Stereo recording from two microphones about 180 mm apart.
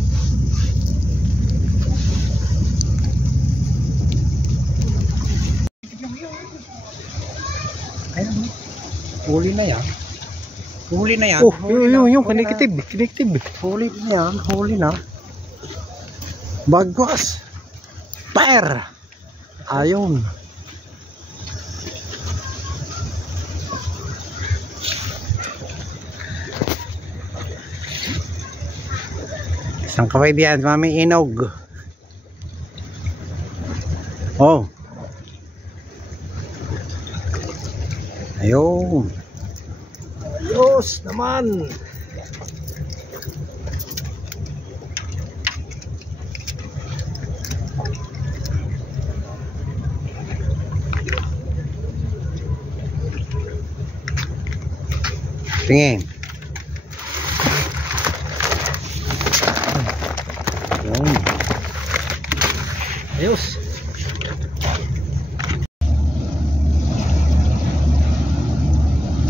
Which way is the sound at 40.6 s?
15° right (ahead or behind).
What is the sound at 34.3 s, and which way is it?
Speech, 5° right (ahead or behind).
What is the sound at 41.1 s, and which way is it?
Speech, 15° right (ahead or behind).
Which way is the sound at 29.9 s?
10° right (ahead or behind).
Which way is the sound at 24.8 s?
30° right (ahead or behind).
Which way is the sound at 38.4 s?
Centre (ahead or behind).